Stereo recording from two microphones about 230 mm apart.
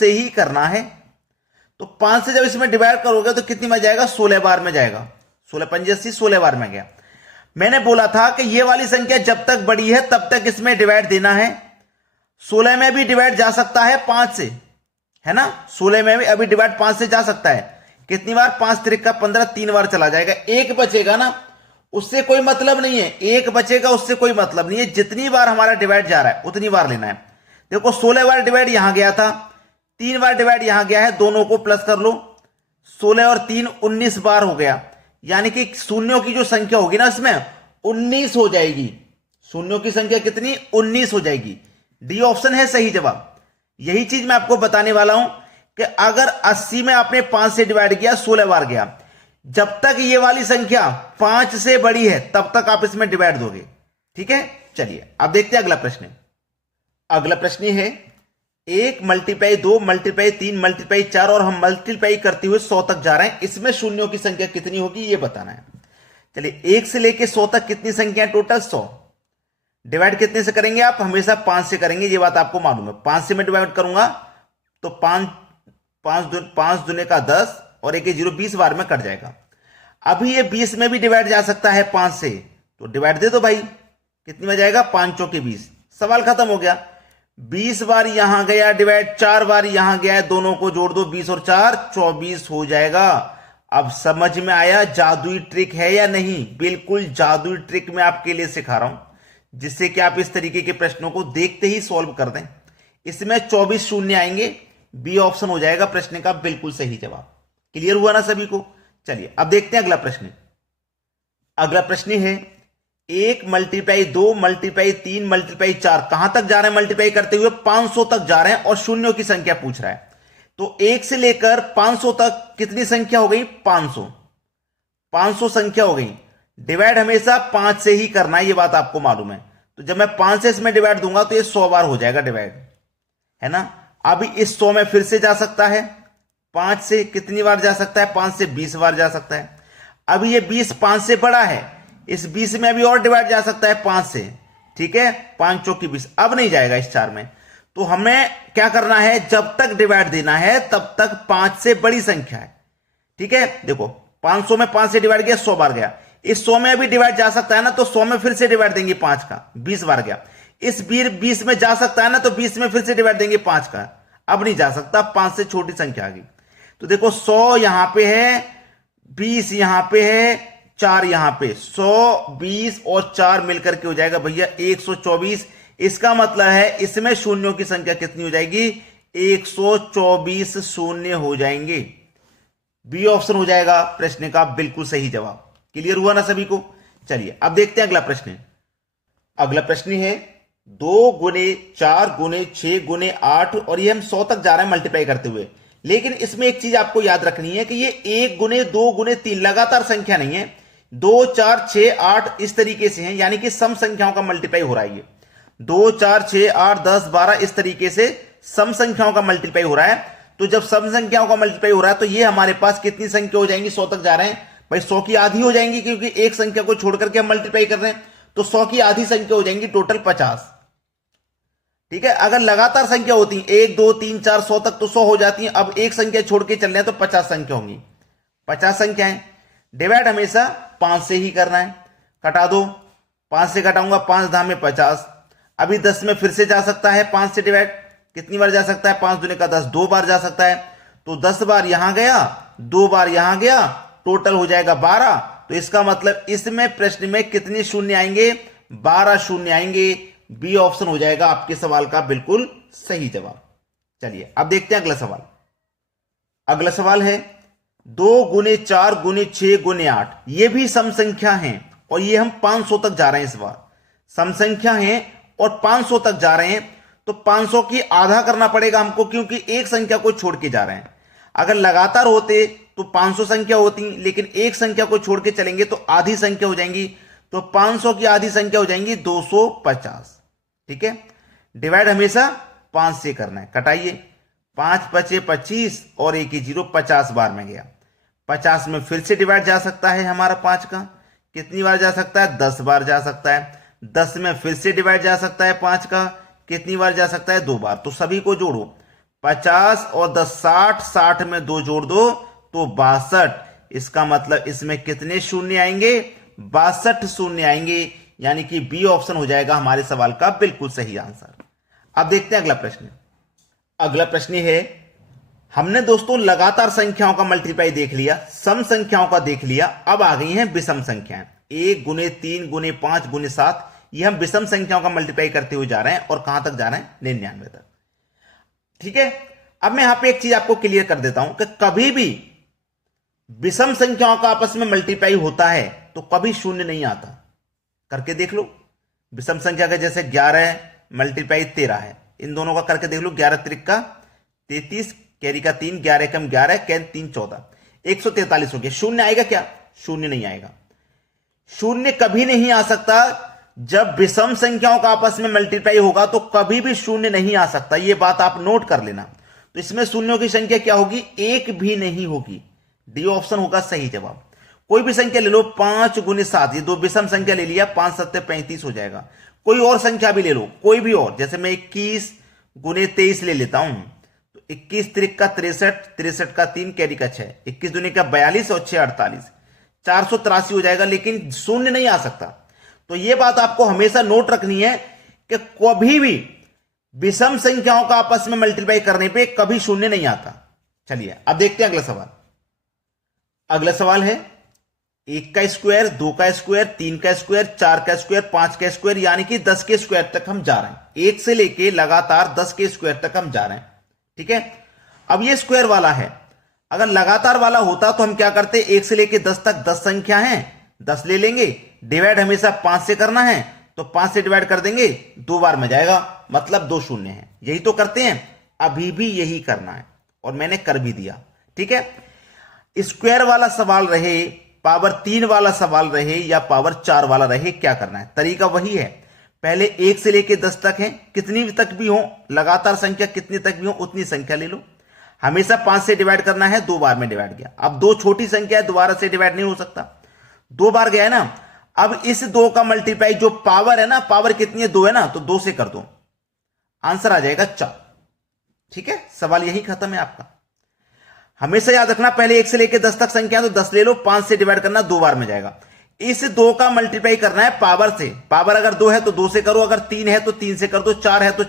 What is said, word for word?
से ही करना है। तो पांच से जब इसमें डिवाइड करोगे तो कितनी में जाएगा, सोलह बार में जाएगा। सोलह पंजे अस्सी, सोलह बार में गया। मैंने बोला था कि ये वाली संख्या जब तक बड़ी है तब तक इसमें डिवाइड देना है। सोलह में भी डिवाइड जा सकता है पांच से, है ना, सोलह में भी अभी डिवाइड पांच से जा सकता है। कितनी बार, पांच त्रिका पंद्रह, तीन बार चला जाएगा। एक बचेगा ना, उससे कोई मतलब नहीं है, एक बचेगा उससे कोई मतलब नहीं है। जितनी बार हमारा डिवाइड जा रहा है उतनी बार लेना है। देखो सोलह बार डिवाइड यहां गया था, तीन बार डिवाइड यहां गया है, दोनों को प्लस कर लो। सोलह और तीन उन्नीस बार हो गया, यानी कि शून्यों की जो संख्या होगी ना इसमें उन्नीस हो जाएगी। शून्यों की संख्या कितनी, उन्नीस हो जाएगी। डी ऑप्शन है सही जवाब। यही चीज मैं आपको बताने वाला हूं कि अगर अस्सी में आपने पांच से डिवाइड किया, सोलह बार गया, जब तक ये वाली संख्या पांच से बड़ी है तब तक आप इसमें डिवाइड दोगे। ठीक है, चलिए अब देखते हैं अगला प्रश्न। अगला प्रश्न है एक मल्टीप्लाई दो मल्टीप्लाई तीन मल्टीप्लाई चार और हम मल्टीप्लाई करते हुए सौ तक जा रहे हैं। इसमें शून्यों की संख्या कितनी होगी ये बताना है। चलिए एक से लेके सौ तक कितनी संख्या है, टोटल सौ। डिवाइड कितने से करेंगे आप, हमेशा पांच से करेंगे, ये बात आपको मालूम है। पांच से मैं डिवाइड करूंगा तो पांच पांच दु, पांच दुने का दस और एक जीरो, बीस बार में कट जाएगा। अभी ये बीस में भी डिवाइड जा सकता है पांच से, तो डिवाइड दे दो भाई, कितनी में जाएगा, पांच चौके बीस, सवाल खत्म हो गया। बीस बार यहां गया डिवाइड, चार बार यहां गया है, दोनों को जोड़ दो, बीस और चार चौबीस हो जाएगा। अब समझ में आया जादुई ट्रिक है या नहीं, बिल्कुल जादुई ट्रिक मैं आपके लिए सिखा रहा हूं जिससे कि आप इस तरीके के प्रश्नों को देखते ही सॉल्व कर दें। इसमें चौबीस शून्य आएंगे, बी ऑप्शन हो जाएगा प्रश्न का बिल्कुल सही जवाब। क्लियर हुआ ना सभी को। चलिए अब देखते हैं अगला प्रश्न। अगला प्रश्न है एक मल्टीप्लाई दो मल्टीप्लाई तीन मल्टीप्लाई चार, कहां तक जा रहे हैं मल्टीप्लाई करते हुए, पांच सौ तक जा रहे हैं और शून्यों की संख्या पूछ रहा है। तो एक से लेकर पांच सौ तक कितनी संख्या हो गई, पांच सौ। पांच सौ संख्या हो गई। डिवाइड हमेशा पांच से ही करना है, ये बात आपको मालूम है। तो जब मैं पांच से इसमें डिवाइड दूंगा तो ये सौ बार हो जाएगा डिवाइड, है ना। अभी इस सौ में फिर से जा सकता है, पांच से कितनी बार जा सकता है, पांच से बीस बार जा सकता है। अभी ये बीस पांच से बड़ा है, इस बीस में अभी और डिवाइड जा सकता है पांच से, ठीक है, पांच चौकी बीस, अब नहीं जाएगा इस चार में। तो हमें क्या करना है, जब तक डिवाइड देना है तब तक पांच से बड़ी संख्या है। ठीक है, देखो पांच सौ में पांच से डिवाइड किया, सौ बार गया। इस सौ में अभी डिवाइड जा सकता है ना, तो सौ में फिर से डिवाइड देंगे पांच का, बीस बार गया। इस बीस में जा सकता है ना, तो बीस में फिर से डिवाइड देंगे पांच का, अब नहीं जा सकता, पांच से छोटी संख्या आ गई। तो देखो सौ यहां पे है, बीस यहां पे है, चार यहां पे, सौ बीस और चार मिलकर के हो जाएगा भैया एक सौ चौबीस। इसका मतलब है इसमें शून्यों की संख्या कितनी हो जाएगी, एक सौ चौबीस शून्य हो जाएंगे। बी ऑप्शन हो जाएगा प्रश्न का बिल्कुल सही जवाब। क्लियर हुआ ना सभी को। चलिए अब देखते हैं अगला प्रश्न। अगला प्रश्न है दो गुने चार गुने छह गुने आठ, और ये हम सौ तक जा रहे हैं मल्टीप्लाई करते हुए। लेकिन इसमें एक चीज आपको याद रखनी है कि ये एक गुने दो गुने तीन लगातार संख्या नहीं है, दो चार छह आठ इस तरीके से है, यानी कि सम संख्याओं का मल्टीप्लाई हो रहा है। ये दो चार छह आठ दस बारह इस तरीके से सम संख्याओं का मल्टीप्लाई हो रहा है। तो जब सम संख्याओं का मल्टीप्लाई हो रहा है तो ये हमारे पास कितनी संख्या हो जाएंगी, सौ तक जा रहे हैं भाई, सौ की आधी हो जाएंगी, क्योंकि एक संख्या को छोड़कर के हम मल्टीप्लाई कर रहे हैं। तो सौ की आधी संख्या हो जाएंगी टोटल पचास। ठीक है, अगर लगातार संख्या होती है एक दो तीन चार सौ तक तो सौ हो जाती है। अब एक संख्या छोड़ के चल रहे हैं तो पचास संख्या होंगी, पचास संख्याएं। डिवाइड हमेशा पांच से ही करना है, कटा दो, पांच से घटाऊंगा पांच धाम में पचास। अभी दस में फिर से जा सकता है, पांच से डिवाइड कितनी बार जा सकता है, पांच दूने का दस, दो बार जा सकता है। तो दस बार यहां गया, दो बार यहां गया, टोटल हो जाएगा बारह। तो इसका मतलब इसमें प्रश्न में कितने शून्य आएंगे, बारह शून्य आएंगे। बी ऑप्शन हो जाएगा आपके सवाल का बिल्कुल सही जवाब। चलिए अब देखते हैं अगला सवाल। अगला सवाल है दो गुने चार गुने छह गुने आठ, ये भी सम संख्या है और ये हम पांच सौ तक जा रहे हैं। इस बार सम संख्या है और पांच सौ तक जा रहे हैं, तो पांच सौ की आधा करना पड़ेगा हमको, क्योंकि एक संख्या को छोड़ के जा रहे हैं। अगर लगातार होते तो पांच सौ संख्या होती, लेकिन एक संख्या को छोड़ के चलेंगे तो आधी संख्या हो जाएंगी। तो पांच सौ की आधी संख्या हो जाएंगी दो सौ पचास। ठीक है, डिवाइड हमेशा पांच से करना है। कटाइए, पांच पचे पच्चीस और एक ही जीरो, पचास बार में गया। पचास में फिर से डिवाइड जा सकता है हमारा पांच का, कितनी बार जा सकता है, दस बार जा सकता है। दस में फिर से डिवाइड जा सकता है पांच का, कितनी बार जा सकता है, दो बार। तो सभी को जोड़ो, पचास और दस साठ, साठ में दो जोड़ दो तो बासठ। इसका मतलब इसमें कितने शून्य आएंगे, बासठ शून्य आएंगे। यानी कि बी ऑप्शन हो जाएगा हमारे सवाल का बिल्कुल सही आंसर। अब देखते हैं अगला प्रश्न। अगला प्रश्न है, हमने दोस्तों लगातार संख्याओं का मल्टीप्लाई देख लिया, सम संख्याओं का देख लिया, अब आ गई हैं विषम संख्याएं। एक गुने तीन गुने पांच गुने सात, ये हम विषम संख्याओं का मल्टीप्लाई करते हुए जा रहे हैं। और कहां तक जा रहे हैं, निन्यानवे तक। ठीक है, अब मैं यहां पे एक चीज आपको क्लियर कर देता हूं कि कभी भी विषम संख्याओं का आपस में मल्टीप्लाई होता है तो कभी शून्य नहीं आता। करके देख लो, विषम संख्या का जैसे ग्यारह मल्टीप्लाई तेरह है, इन दोनों का करके देख लो। ग्यारह त्रिक का तैतीस, कैरी का तीन, ग्यारह कम ग्यारह, कैन तीन चौदह, एक सौ तैतालीस हो गया। शून्य आएगा क्या, शून्य नहीं आएगा। शून्य कभी नहीं आ सकता। जब विषम संख्याओं का आपस में मल्टीप्लाई होगा तो कभी भी शून्य नहीं आ सकता, यह बात आप नोट कर लेना। तो इसमें शून्यों की संख्या क्या होगी, एक भी नहीं होगी। डी ऑप्शन होगा सही जवाब। कोई भी संख्या ले लो, पांच गुने सात, ये दो विषम संख्या ले लिया, पांच सत्ते पैंतीस हो जाएगा। कोई और संख्या भी ले लो, कोई भी और, जैसे मैं इक्कीस गुने तेईस ले लेता हूं, तो इक्कीस त्रिक का तिरसठ, तिरसठ का तीन, कैरी का छह, इक्कीस दुनी का बयालीस और छह अड़तालीस, चार सौ तिरासी हो जाएगा। लेकिन शून्य नहीं आ सकता। तो यह बात आपको हमेशा नोट रखनी है कि कभी भी विषम संख्याओं का आपस में मल्टीप्लाई करने पे कभी शून्य नहीं आता। चलिए अब देखते हैं अगला सवाल। अगला सवाल है एक का स्क्वायर, दो का स्क्वायर, तीन का स्क्वायर, चार का स्क्वायर, पांच का स्क्वायर, यानी कि दस के स्क्वायर तक हम जा रहे हैं। एक से लेके लगातार दस के स्क्वायर तक हम जा रहे हैं। ठीक है, अब ये स्क्वायर वाला है। अगर लगातार वाला होता तो हम क्या करते, एक से लेके दस तक दस संख्या है, दस ले लेंगे, डिवाइड हमेशा पांच से करना है, तो पांच से डिवाइड कर देंगे, दो बार में जाएगा, मतलब दो शून्य है। यही तो करते हैं, अभी भी यही करना है और मैंने कर भी दिया। ठीक है, स्क्वायर वाला सवाल रहे, पावर तीन वाला सवाल रहे या पावर चार वाला रहे, क्या करना है, तरीका वही है। पहले एक से लेके दस तक है, कितनी तक भी हो, लगातार संख्या कितनी तक भी हो उतनी संख्या ले लो। हमेशा पांच से डिवाइड करना है, दो बार में डिवाइड गया। अब दो छोटी संख्या है, दोबारा से डिवाइड नहीं हो सकता, दो बार गया है ना। अब इस दो का मल्टीप्लाई, जो पावर है ना, पावर कितनी है, दो है ना, तो दो से कर दो, आंसर आ जाएगा चार। ठीक है, सवाल यही खत्म है आपका। हमेशा याद रखना, पहले एक से लेके दस तक संख्या तो दस ले लो, पांच से डिवाइड करना, दो बार में जाएगा। इस दो का मल्टीप्लाई करना है पावर से, पावर अगर दो है तो दो से करो, अगर तीन है तो तीन से कर दो, चार है तो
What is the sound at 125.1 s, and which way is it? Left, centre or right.
A man's voice, centre.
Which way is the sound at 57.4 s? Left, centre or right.
Centre.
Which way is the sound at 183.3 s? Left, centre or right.
Centre.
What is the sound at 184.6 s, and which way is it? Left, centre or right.
A man's voice, centre.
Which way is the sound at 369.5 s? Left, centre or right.
Centre.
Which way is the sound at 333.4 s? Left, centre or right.
Centre.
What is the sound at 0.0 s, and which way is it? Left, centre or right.
A man's voice, centre.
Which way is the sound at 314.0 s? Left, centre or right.
Centre.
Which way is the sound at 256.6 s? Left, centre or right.
Centre.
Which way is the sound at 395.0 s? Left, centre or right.
Centre.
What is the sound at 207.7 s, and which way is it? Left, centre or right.
Speech, centre.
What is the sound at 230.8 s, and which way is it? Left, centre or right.
A man's voice, centre.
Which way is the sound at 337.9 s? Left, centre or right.
Centre.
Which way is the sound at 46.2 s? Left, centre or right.
Centre.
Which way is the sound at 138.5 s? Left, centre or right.
Centre.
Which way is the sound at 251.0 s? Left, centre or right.
Centre.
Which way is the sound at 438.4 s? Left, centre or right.
Centre.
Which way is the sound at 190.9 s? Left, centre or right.
Centre.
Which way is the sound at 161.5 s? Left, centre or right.
Centre.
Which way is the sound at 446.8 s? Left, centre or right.
Centre.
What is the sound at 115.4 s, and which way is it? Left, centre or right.
A man's voice, centre.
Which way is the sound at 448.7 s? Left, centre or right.
Centre.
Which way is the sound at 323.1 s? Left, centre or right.
Centre.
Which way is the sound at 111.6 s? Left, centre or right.
Centre.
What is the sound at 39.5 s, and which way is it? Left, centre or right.
A man's voice, right.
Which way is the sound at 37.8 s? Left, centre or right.
Centre.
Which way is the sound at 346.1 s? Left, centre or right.
Centre.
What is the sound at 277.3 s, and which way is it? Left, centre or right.
A man's voice, centre.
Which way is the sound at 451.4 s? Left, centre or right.
Centre.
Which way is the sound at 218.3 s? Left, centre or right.
Centre.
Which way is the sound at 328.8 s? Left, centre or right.
Centre.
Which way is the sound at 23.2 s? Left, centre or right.
Centre.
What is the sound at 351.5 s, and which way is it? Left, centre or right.
A man's voice, centre.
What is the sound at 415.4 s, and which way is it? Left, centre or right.
A man's voice, centre.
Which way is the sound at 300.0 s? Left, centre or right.
Centre.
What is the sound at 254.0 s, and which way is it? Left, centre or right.
A man's voice, centre.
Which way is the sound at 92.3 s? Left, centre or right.
Centre.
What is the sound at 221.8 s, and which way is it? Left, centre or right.
Speech, centre.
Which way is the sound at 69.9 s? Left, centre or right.
Centre.